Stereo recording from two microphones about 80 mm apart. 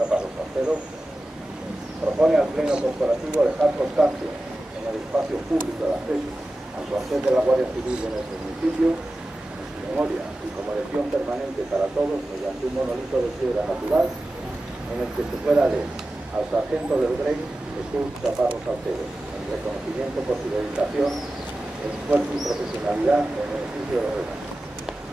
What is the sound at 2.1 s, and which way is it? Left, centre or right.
Speech, centre.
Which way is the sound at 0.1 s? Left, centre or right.
Centre.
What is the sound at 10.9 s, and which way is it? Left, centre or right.
Speech, centre.